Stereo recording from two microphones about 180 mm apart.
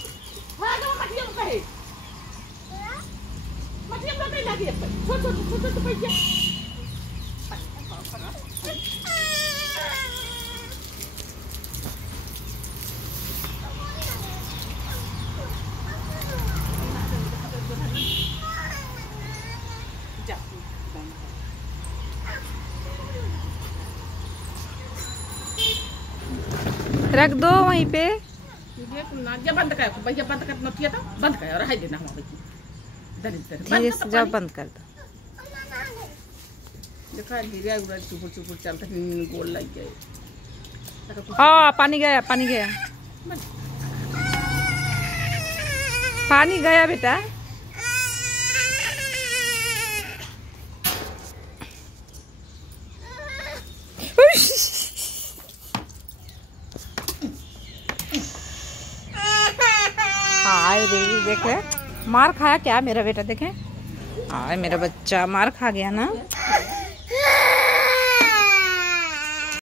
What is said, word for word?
हाँ तो मटिया में कहे मटिया में कहीं लगी है छोटे छोटे छोटे तो पैसे रख दो वहीं पे ये बंद कर भैया बंद कर नोटिया था बंद कर और हाय देना हमारे दरिद्र जब बंद कर दो देखा हीरा उड़ा चुपुर चुपुर चलता गोल लग गए हाँ पानी गया पानी गया पानी गया बेटा हाय रे देखे मार खाया क्या मेरा बेटा देखे हाय मेरा बच्चा मार खा गया ना।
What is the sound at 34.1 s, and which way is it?
Speech, 5° left (ahead or behind).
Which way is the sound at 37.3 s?
60° left (ahead or behind).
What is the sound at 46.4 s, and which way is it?
Speech, centre (ahead or behind).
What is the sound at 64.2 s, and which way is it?
Speech, centre (ahead or behind).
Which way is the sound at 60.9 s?
15° left (ahead or behind).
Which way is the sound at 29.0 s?
65° left (ahead or behind).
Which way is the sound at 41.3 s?
5° left (ahead or behind).